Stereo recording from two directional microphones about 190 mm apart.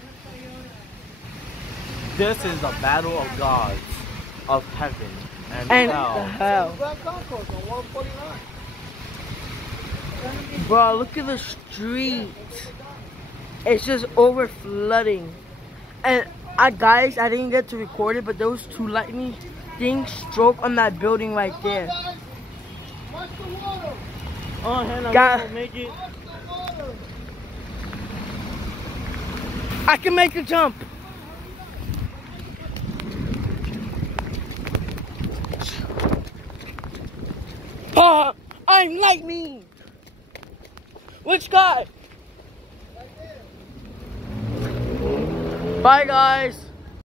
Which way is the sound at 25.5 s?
5° right (ahead or behind).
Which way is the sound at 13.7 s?
5° left (ahead or behind).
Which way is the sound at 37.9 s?
35° right (ahead or behind).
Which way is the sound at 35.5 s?
40° left (ahead or behind).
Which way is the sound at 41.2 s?
40° right (ahead or behind).